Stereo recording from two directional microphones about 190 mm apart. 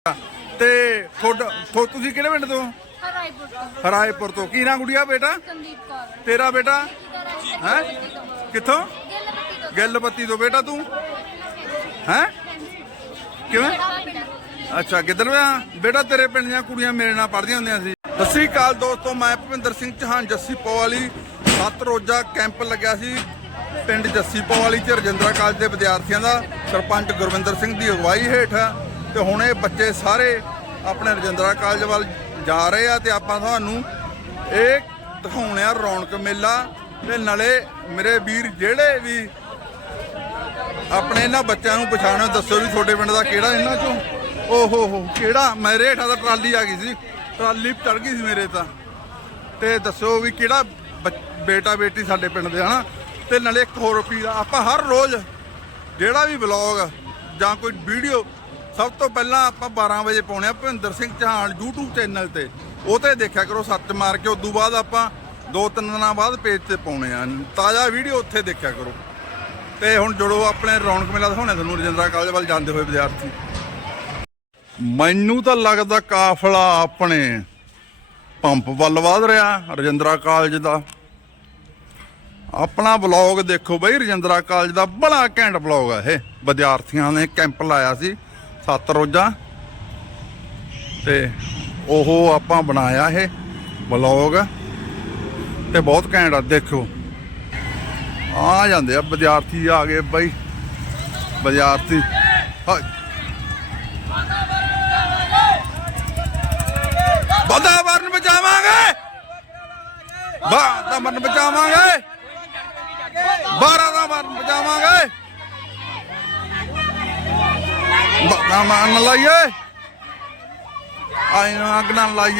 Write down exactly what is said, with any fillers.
ਤੇ ਤੁਹਾਡਾ ਤੁਸੀਂ ਕਿਹੜੇ ਪਿੰਡ ਤੋਂ? ਹਰਾਇਪੁਰ ਤੋਂ। ਹਰਾਇਪੁਰ ਤੋਂ। ਕੀ ਨਾਂ ਗੁੜੀਆ ਬੇਟਾ? ਸੰਦੀਪ ਕੌਰ। ਤੇਰਾ ਬੇਟਾ ਹੈ ਕਿੱਥੋਂ? ਗਿੱਲਪੱਤੀ ਤੋਂ। ਬੇਟਾ ਤੂੰ ਹੈ ਕਿਵੇਂ? ਅੱਛਾ ਗਿੱਦੜਵਾ। ਬੇਟਾ ਤੇਰੇ ਪਿੰਡ ਦੀਆਂ ਕੁੜੀਆਂ ਮੇਰੇ ਨਾਲ ਪੜ੍ਹਦੀਆਂ ਹੁੰਦੀਆਂ ਸੀ। ਸਤਿ ਸ੍ਰੀ ਅਕਾਲ ਦੋਸਤੋ, ਮੈਂ ਭੁਪਿੰਦਰ ਸਿੰਘ ਚੌਹਾਨ ਜੱਸੀ ਪੋਵਾਲੀ। ਸੱਤ ਰੋਜ਼ਾ ਕੈਂਪ ਲੱਗਿਆ ਸੀ ਪਿੰਡ ਜੱਸੀ ਪੋਵਾਲੀ ਚ ਰਜਿੰਦਰਾ ਕਾਲਜ ਦੇ ਵਿਦਿਆਰਥੀਆਂ ਦਾ, ਸਰਪੰਚ ਗੁਰਵਿੰਦਰ ਸਿੰਘ ਦੀ ਅਗਵਾਈ ਹੇਠ। ਤੇ ਹੁਣ ਇਹ ਬੱਚੇ ਸਾਰੇ ਆਪਣੇ ਰਜਿੰਦਰਾ ਕਾਲਜ ਵੱਲ ਜਾ ਰਹੇ ਆ ਤੇ ਆਪਾਂ ਤੁਹਾਨੂੰ ਇਹ ਦਿਖਾਉਣੇ ਆ ਰੌਣਕ ਮੇਲਾ। ਤੇ ਨਾਲੇ ਮੇਰੇ ਵੀਰ ਜਿਹੜੇ ਵੀ ਆਪਣੇ ਇਹਨਾਂ ਬੱਚਿਆਂ ਨੂੰ ਪਛਾਣੋ, ਦੱਸੋ ਵੀ ਤੁਹਾਡੇ ਪਿੰਡ ਦਾ ਕਿਹੜਾ ਇਹਨਾਂ ਚੋਂ। ਓਹੋ ਹੋ ਕਿਹੜਾ? ਮੇਰੇ ਹੇਠਾਂ ਤਾਂ ਟਰਾਲੀ ਆ ਗਈ ਸੀ, ਟਰਾਲੀ ਚੜ ਗਈ ਸੀ ਮੇਰੇ ਤਾਂ। ਤੇ ਦੱਸੋ ਵੀ ਕਿਹੜਾ ਬੇਟਾ ਬੇਟੀ ਸਾਡੇ ਪਿੰਡ ਦੇ ਹਨਾ। ਤੇ ਨਾਲੇ ਇੱਕ ਹੋਰ ਅਪੀਲ ਆ, ਆਪਾਂ ਹਰ ਰੋਜ਼ ਜਿਹੜਾ ਵੀ ਵਲੌਗ ਜਾਂ ਕੋਈ ਵੀਡੀਓ ਸਭ ਤੋਂ ਪਹਿਲਾਂ ਆਪਾਂ ਬਾਰਾਂ ਵਜੇ ਪਾਉਣੇ ਆ ਭੁਪਿੰਦਰ ਸਿੰਘ ਚੌਹਾਨ YouTube ਚੈਨਲ ਤੇ। ਉਹ ਤੇ ਦੇਖਿਆ ਕਰੋ ਸੱਚ ਮਾਰ ਕੇ। ਉਦੋਂ ਬਾਅਦ ਆਪਾਂ ਦੋ ਤਿੰਨ ਦਿਨਾਂ ਬਾਅਦ ਪੇਜ ਤੇ ਪਾਉਣੇ ਆ ਤਾਜ਼ਾ ਵੀਡੀਓ, ਉੱਥੇ ਦੇਖਿਆ ਕਰੋ। ਤੇ ਹੁਣ ਜੁੜੋ ਆਪਣੇ ਰੌਣਕ ਮੇਲਾ ਦਿਖਾਉਣੇ ਤੁਹਾਨੂੰ ਰਜਿੰਦਰਾ ਕਾਲਜ ਵੱਲ ਜਾਂਦੇ ਹੋਏ ਵਿਦਿਆਰਥੀ। ਮੈਨੂੰ ਤਾਂ ਲੱਗਦਾ ਕਾਫਲਾ ਆਪਣੇ ਪੰਪ ਵੱਲ ਵਧ ਰਿਹਾ ਰਜਿੰਦਰਾ ਕਾਲਜ ਦਾ। ਆਪਣਾ ਬਲੌਗ ਦੇਖੋ ਬਈ, ਰਜਿੰਦਰਾ ਕਾਲਜ ਦਾ ਬੜਾ ਘੈਂਟ ਬਲੌਗ ਆ ਇਹ। ਵਿਦਿਆਰਥੀਆਂ ਨੇ ਕੈਂਪ ਲਾਇਆ ਸੀ ਸੱਤ ਰੋਜ਼ਾ ਤੇ ਉਹ ਆਪਾਂ ਬਣਾਇਆ ਇਹ ਬਲੌਗ ਤੇ ਬਹੁਤ ਘੈਂਟ ਆ। ਦੇਖੋ ਆ ਜਾਂਦੇ ਆ ਵਿਦਿਆਰਥੀ, ਆ ਗਏ ਬਈ ਵਿਦਿਆਰਥੀ। ਵਾਤਾਵਰਨ ਬਚਾਵਾਂਗੇ, ਵਾਤਾਵਰਨ ਬਚਾਵਾਂਗੇ, ਬਾਰਾਂ ਦਾ ਵਰਨ ਬਚਾਵਾਂਗੇ, ਬਾਰਾਂ ਮਾਰਨ ਲਾਈਏ, ਆਈ ਅੱਗ ਨਾਲ ਲਾਈਏ।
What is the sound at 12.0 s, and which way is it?
A man's voice, 10° right (ahead or behind).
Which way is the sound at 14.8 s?
10° right (ahead or behind).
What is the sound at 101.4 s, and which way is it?
A man's voice, 5° right (ahead or behind).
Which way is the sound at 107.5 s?
5° right (ahead or behind).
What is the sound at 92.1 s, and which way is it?
A man's voice, 5° right (ahead or behind).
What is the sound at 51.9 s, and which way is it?
Speech, 5° right (ahead or behind).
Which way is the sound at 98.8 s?
5° right (ahead or behind).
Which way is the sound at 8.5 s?
5° right (ahead or behind).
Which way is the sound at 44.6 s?
25° right (ahead or behind).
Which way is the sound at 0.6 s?
10° right (ahead or behind).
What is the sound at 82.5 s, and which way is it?
A man's voice, 5° right (ahead or behind).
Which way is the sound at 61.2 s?
5° right (ahead or behind).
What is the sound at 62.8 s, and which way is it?
A man's voice, centre (ahead or behind).